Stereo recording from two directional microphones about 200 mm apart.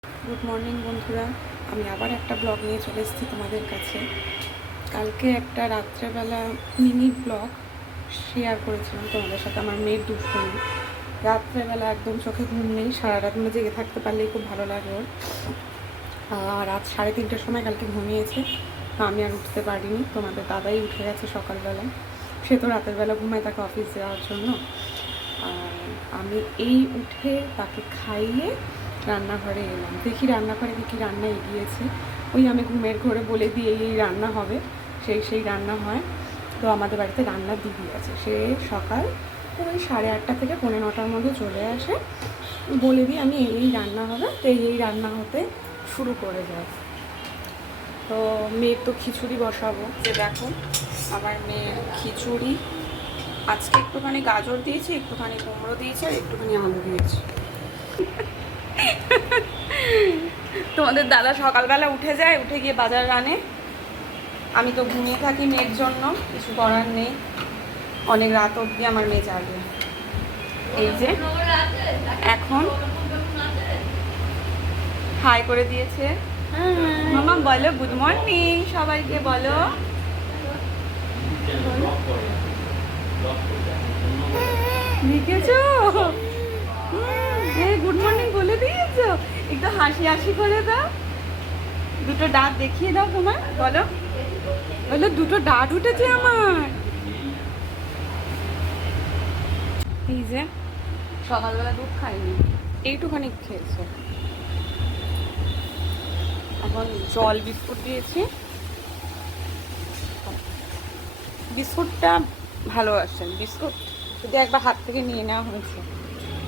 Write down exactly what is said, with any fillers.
Good morning বন্ধুরা, আমি আবার একটা ব্লগ নিয়ে চলে এসেছি তোমাদের কাছে। কালকে একটা রাত্রেবেলা মিনি ব্লগ শেয়ার করেছিলাম তোমাদের সাথে, আমার মেয়ের দুষ্টুমি। রাত্রেবেলা একদম চোখে ঘুম নেই, সারা রাত মানে জেগে থাকতে পারলেই খুব ভালো লাগে ওর। রাত সাড়ে তিনটের সময় কালকে ঘুমিয়েছে, আমি আর উঠতে পারিনি। তোমাদের দাদাই উঠে গেছে সকালবেলা, সে তো রাতের বেলা ঘুমায় তাকে অফিস যাওয়ার জন্য। আর আমি এই উঠে তাকে খাইয়ে রান্নাঘরে এলাম। দেখি রান্নাঘরে কী কী রান্না এগিয়েছে। ওই আমি ঘুমের ঘরে বলে দিয়ে এই রান্না হবে, সেই সেই রান্না হয়। তো আমাদের বাড়িতে রান্নার দিদি আছে, সে সকাল ওই সাড়ে আটটা থেকে পনেরো নটার মধ্যে চলে আসে। বলে দিই আমি এই রান্না হবে, তো এই রান্না হতে শুরু করে যায়। তো মেয়ের তো খিচুড়ি বসাবো। যে দেখো আমার মেয়ের খিচুড়ি, আজকে একটুখানি গাজর দিয়েছি, একটুখানি কুমড়ো দিয়েছি, আর একটুখানি আলু দিয়েছি। তোমাদের দাদা সকালবেলা উঠে যায়, উঠে গিয়ে বাজার আনে। আমি তো ঘুমিয়ে থাকি মেয়ের জন্য, কিছু করার নেই। অনেক রাত অবধি আমার মেয়ে জাগে। এই যে এখন হাই করে দিয়েছে। মামা বলো গুড মর্নিং, সবাইকে বলো। লিখেছো? গুড মর্নিং বলে দিয়েছো, একটু হাসি হাসি করে দাও। দুটো দাঁত দেখিয়ে দাও তোমার, বলো বলো দুটো দাঁত উঠেছে আমার। এই যে সকালবেলা দুধ খাইনি, এইটুখানি খেয়েছে। এখন জল বিস্কুট দিয়েছি। বিস্কুটটা ভালো আসছে, বিস্কুট যদি একবার হাত থেকে নিয়ে নেওয়া হয়েছে।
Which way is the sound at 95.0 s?
5° left (ahead or behind).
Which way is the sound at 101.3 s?
Centre (ahead or behind).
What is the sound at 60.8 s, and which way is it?
A woman's voice, 20° left (ahead or behind).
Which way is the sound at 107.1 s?
10° left (ahead or behind).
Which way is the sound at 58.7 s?
10° left (ahead or behind).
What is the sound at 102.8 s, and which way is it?
Speech, 5° left (ahead or behind).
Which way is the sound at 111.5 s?
10° left (ahead or behind).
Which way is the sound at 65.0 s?
20° left (ahead or behind).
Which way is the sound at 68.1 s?
15° left (ahead or behind).